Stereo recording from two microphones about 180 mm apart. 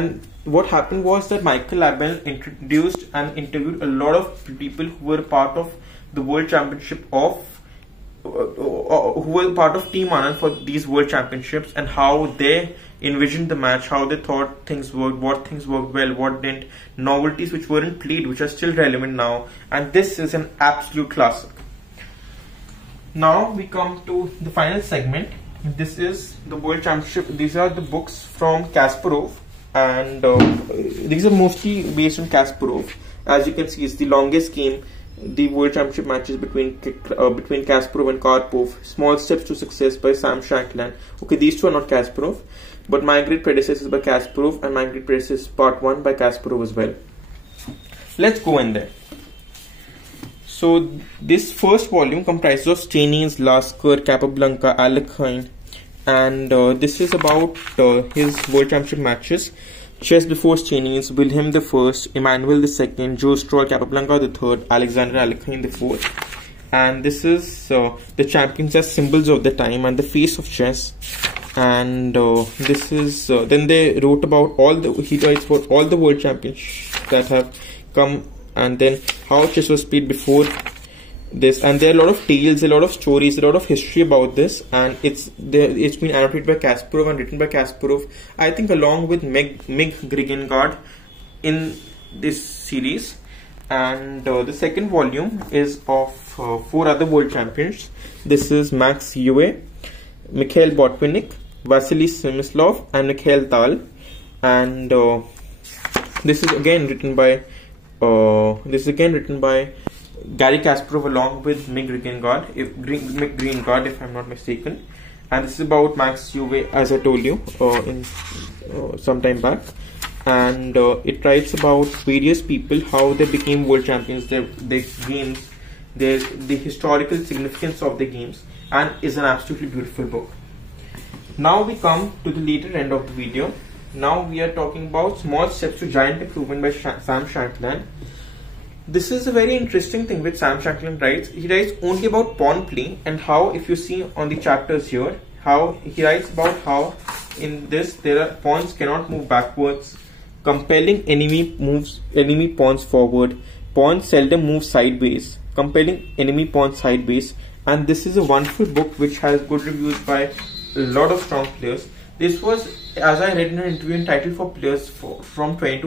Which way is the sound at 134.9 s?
5° left (ahead or behind).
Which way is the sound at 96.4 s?
10° right (ahead or behind).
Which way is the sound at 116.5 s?
40° left (ahead or behind).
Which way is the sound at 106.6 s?
45° left (ahead or behind).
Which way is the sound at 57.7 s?
50° left (ahead or behind).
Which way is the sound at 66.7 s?
50° left (ahead or behind).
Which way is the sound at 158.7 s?
15° left (ahead or behind).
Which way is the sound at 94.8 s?
5° left (ahead or behind).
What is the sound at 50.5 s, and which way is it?
Speech, 35° left (ahead or behind).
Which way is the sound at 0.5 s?
45° left (ahead or behind).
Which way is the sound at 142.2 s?
Centre (ahead or behind).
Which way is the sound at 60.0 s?
40° left (ahead or behind).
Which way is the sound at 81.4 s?
45° left (ahead or behind).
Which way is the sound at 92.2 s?
10° left (ahead or behind).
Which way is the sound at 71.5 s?
40° left (ahead or behind).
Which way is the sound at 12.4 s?
15° left (ahead or behind).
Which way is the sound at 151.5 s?
25° left (ahead or behind).